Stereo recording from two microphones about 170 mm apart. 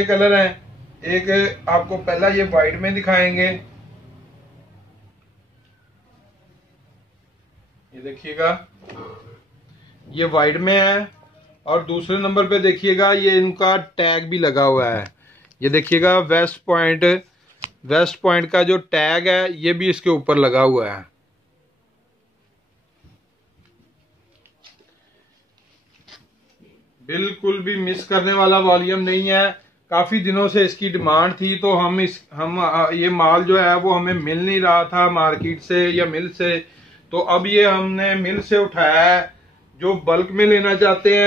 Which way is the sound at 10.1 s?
25° left (ahead or behind).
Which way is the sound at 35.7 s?
Centre (ahead or behind).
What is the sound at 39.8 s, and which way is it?
A man's voice, 5° left (ahead or behind).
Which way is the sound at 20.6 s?
10° right (ahead or behind).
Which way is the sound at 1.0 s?
15° left (ahead or behind).